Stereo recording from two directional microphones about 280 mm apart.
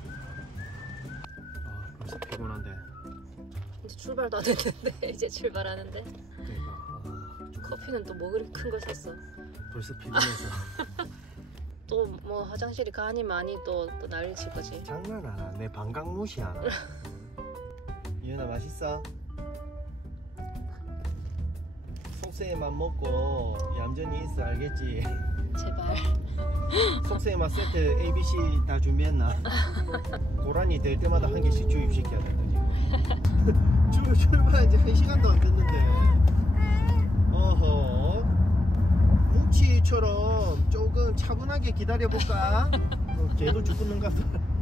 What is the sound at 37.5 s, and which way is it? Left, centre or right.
Speech, right.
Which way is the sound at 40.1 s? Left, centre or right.
Right.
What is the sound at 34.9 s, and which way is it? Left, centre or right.
Speech, right.